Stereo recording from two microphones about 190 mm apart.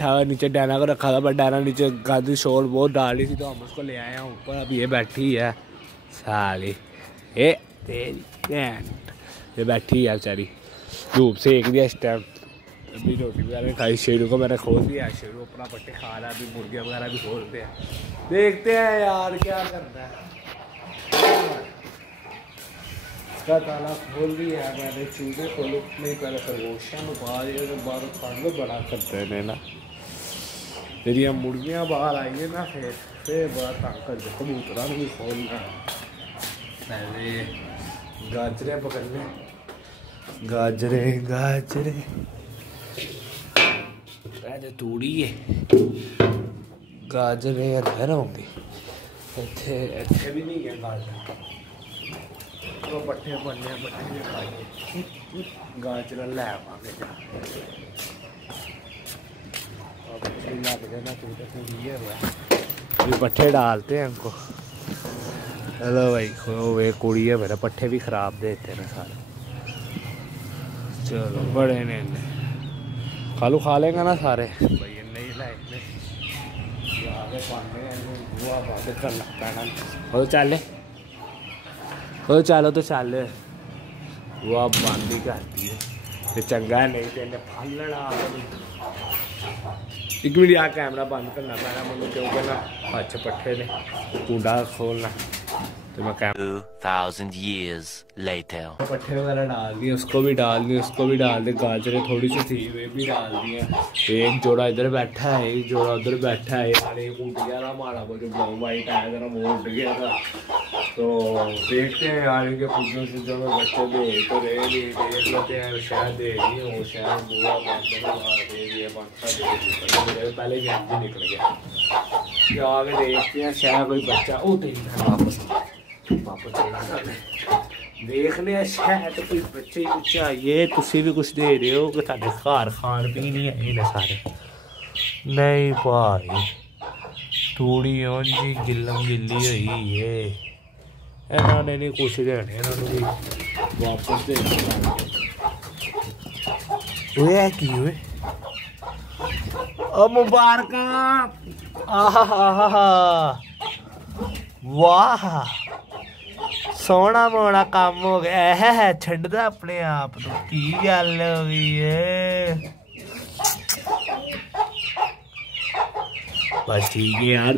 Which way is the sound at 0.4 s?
10° right (ahead or behind).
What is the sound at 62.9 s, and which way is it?
Speech, 20° right (ahead or behind).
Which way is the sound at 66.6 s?
15° right (ahead or behind).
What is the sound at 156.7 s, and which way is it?
Speech, centre (ahead or behind).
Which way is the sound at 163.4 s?
15° left (ahead or behind).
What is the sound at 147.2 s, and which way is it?
Speech, 15° left (ahead or behind).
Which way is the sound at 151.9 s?
Centre (ahead or behind).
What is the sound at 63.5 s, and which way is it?
Speech, 5° right (ahead or behind).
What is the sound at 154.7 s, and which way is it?
Speech, 5° right (ahead or behind).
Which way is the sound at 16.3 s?
10° left (ahead or behind).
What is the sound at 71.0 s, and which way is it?
Speech, centre (ahead or behind).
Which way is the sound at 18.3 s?
Centre (ahead or behind).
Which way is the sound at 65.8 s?
Centre (ahead or behind).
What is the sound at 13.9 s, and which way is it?
Speech, 20° right (ahead or behind).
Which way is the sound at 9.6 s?
25° right (ahead or behind).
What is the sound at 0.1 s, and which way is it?
Speech, 20° right (ahead or behind).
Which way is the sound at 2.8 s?
5° right (ahead or behind).